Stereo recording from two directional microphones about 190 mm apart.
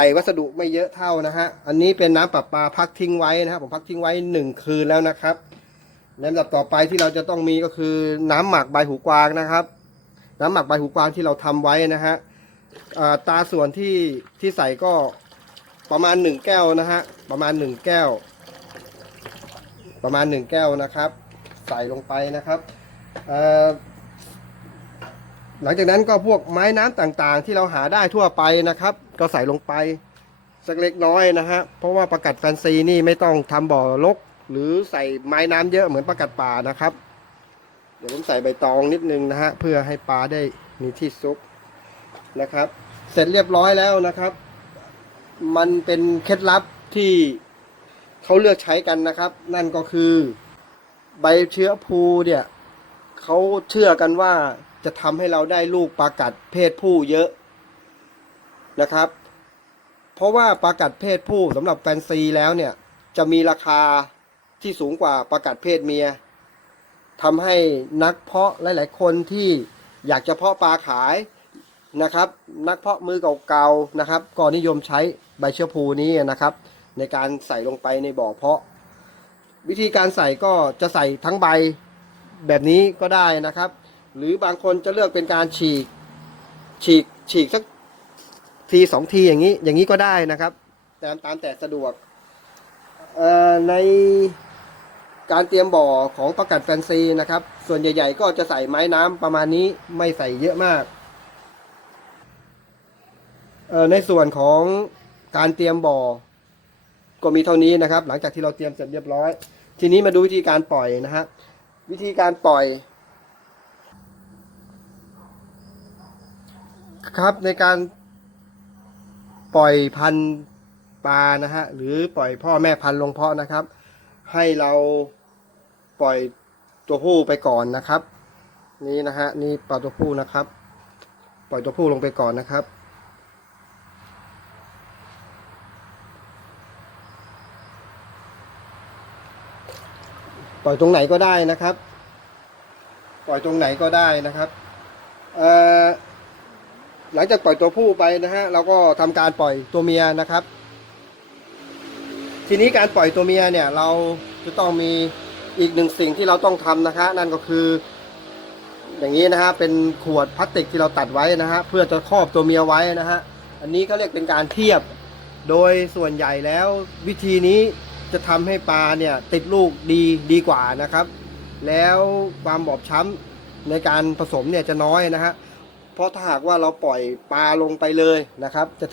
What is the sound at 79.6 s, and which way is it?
Speech, 30° left (ahead or behind).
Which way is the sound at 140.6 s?
30° left (ahead or behind).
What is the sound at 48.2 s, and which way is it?
Speech, 50° left (ahead or behind).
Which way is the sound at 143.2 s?
40° left (ahead or behind).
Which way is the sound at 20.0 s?
35° left (ahead or behind).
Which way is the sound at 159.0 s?
20° left (ahead or behind).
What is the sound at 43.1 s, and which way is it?
Speech, 35° left (ahead or behind).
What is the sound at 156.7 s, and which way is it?
Speech, 20° left (ahead or behind).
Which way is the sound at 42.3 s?
45° left (ahead or behind).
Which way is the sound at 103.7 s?
40° left (ahead or behind).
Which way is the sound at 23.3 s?
45° left (ahead or behind).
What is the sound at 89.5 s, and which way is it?
Speech, 45° left (ahead or behind).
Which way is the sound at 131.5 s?
45° left (ahead or behind).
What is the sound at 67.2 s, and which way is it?
Speech, 30° left (ahead or behind).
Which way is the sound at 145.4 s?
40° left (ahead or behind).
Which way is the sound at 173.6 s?
35° left (ahead or behind).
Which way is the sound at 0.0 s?
50° left (ahead or behind).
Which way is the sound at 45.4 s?
25° left (ahead or behind).